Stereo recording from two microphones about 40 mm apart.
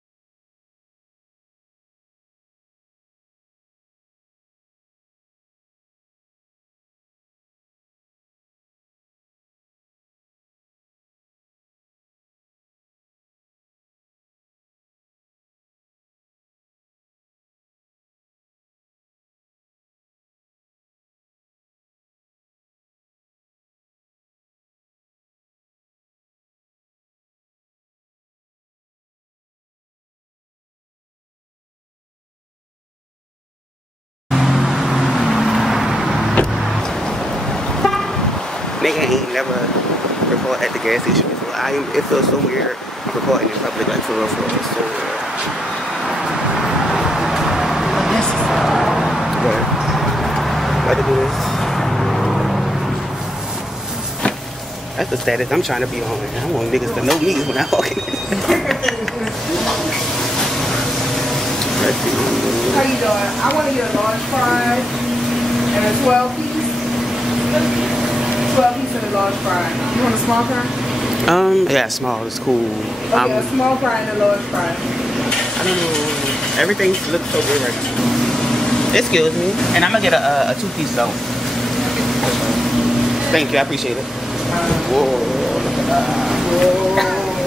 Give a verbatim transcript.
Nigga ain't never recorded at the gas station before. I it feels so weird recording in public, like for real, for real. It's so weird. But about to do this. That's the status I'm trying to be on. I want niggas to know me when I walk in. Let's see. How you doing? I want to get a large fry and a twelve piece. twelve piece and a large fry. You want a small fry? Um, yeah, small. It's cool. Okay, um, a small fry and a large fry. I don't know. Everything looks so good right now. Excuse me. And I'm gonna get a, a two piece though. Thank you. I appreciate it. Uh, Whoa. Look at that. Whoa.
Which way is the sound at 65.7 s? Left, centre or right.
Centre.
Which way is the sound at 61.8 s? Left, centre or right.
Centre.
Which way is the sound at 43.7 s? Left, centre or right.
Centre.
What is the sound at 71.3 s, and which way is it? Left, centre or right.
Speech, centre.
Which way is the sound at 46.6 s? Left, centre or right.
Centre.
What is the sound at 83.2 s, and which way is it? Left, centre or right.
Speech, centre.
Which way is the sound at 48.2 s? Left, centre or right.
Centre.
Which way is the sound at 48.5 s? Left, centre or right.
Centre.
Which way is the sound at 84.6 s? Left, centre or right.
Centre.